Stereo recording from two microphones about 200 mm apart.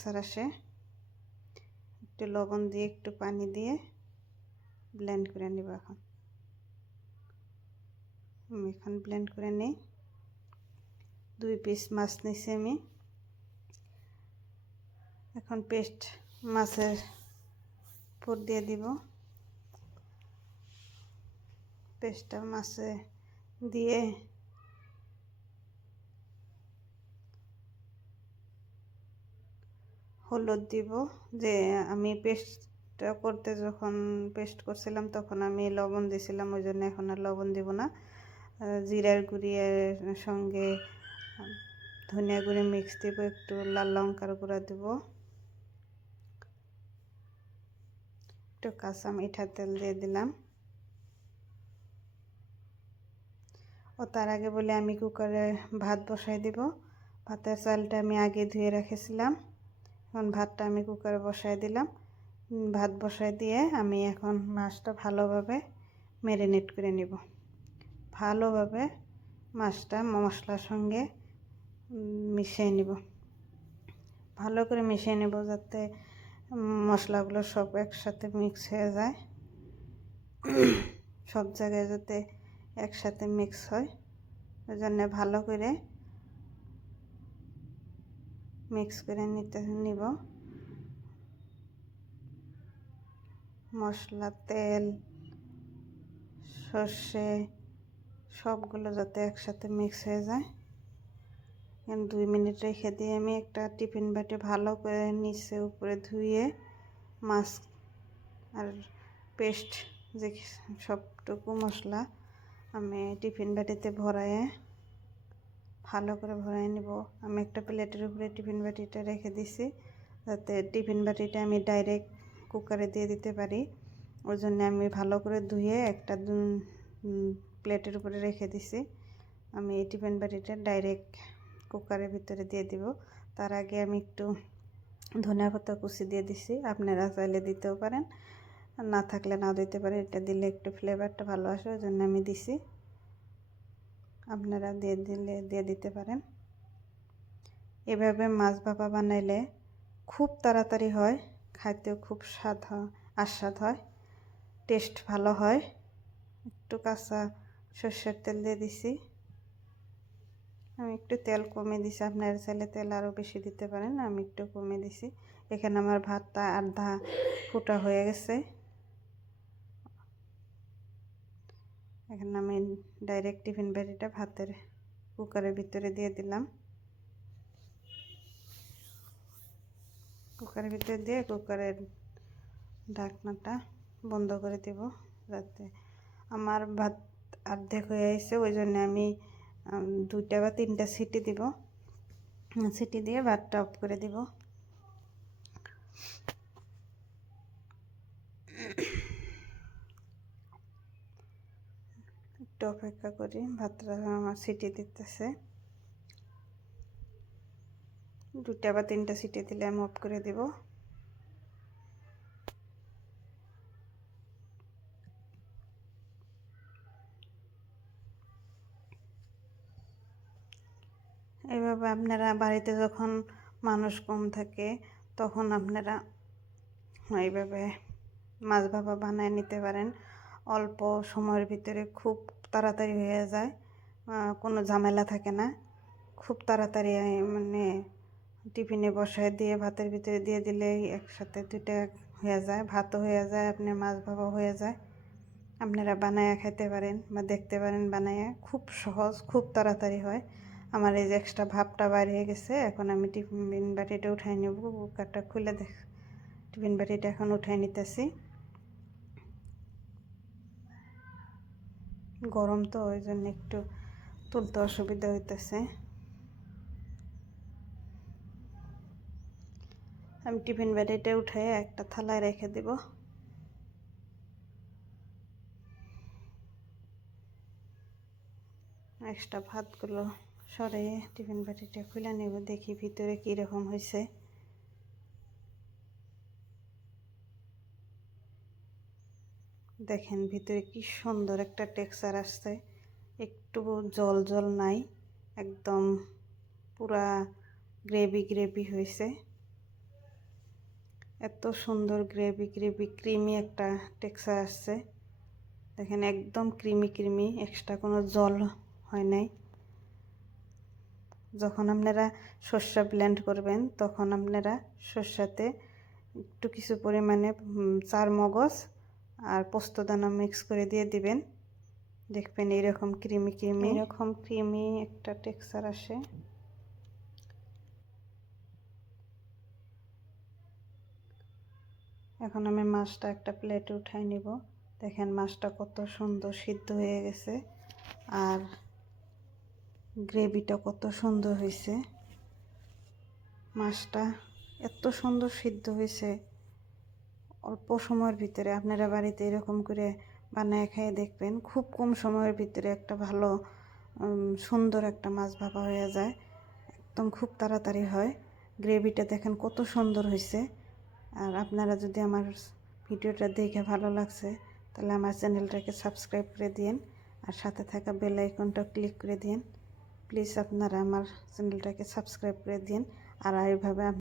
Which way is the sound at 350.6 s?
15° right (ahead or behind).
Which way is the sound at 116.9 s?
10° right (ahead or behind).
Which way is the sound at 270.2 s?
10° right (ahead or behind).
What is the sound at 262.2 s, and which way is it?
A woman's voice, 10° right (ahead or behind).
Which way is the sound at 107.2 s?
Centre (ahead or behind).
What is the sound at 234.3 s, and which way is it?
A woman's voice, 10° right (ahead or behind).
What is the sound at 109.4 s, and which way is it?
A woman's voice, 15° right (ahead or behind).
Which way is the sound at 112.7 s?
10° right (ahead or behind).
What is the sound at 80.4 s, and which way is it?
A woman's voice, 10° right (ahead or behind).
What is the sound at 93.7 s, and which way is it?
A woman's voice, 10° right (ahead or behind).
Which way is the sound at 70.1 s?
10° right (ahead or behind).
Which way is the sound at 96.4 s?
15° right (ahead or behind).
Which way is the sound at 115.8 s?
15° right (ahead or behind).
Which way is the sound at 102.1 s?
10° right (ahead or behind).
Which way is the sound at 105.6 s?
15° right (ahead or behind).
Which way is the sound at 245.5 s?
10° right (ahead or behind).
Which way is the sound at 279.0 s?
10° right (ahead or behind).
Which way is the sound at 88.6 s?
15° right (ahead or behind).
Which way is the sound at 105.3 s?
Centre (ahead or behind).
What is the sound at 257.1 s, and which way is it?
A woman's voice, 10° right (ahead or behind).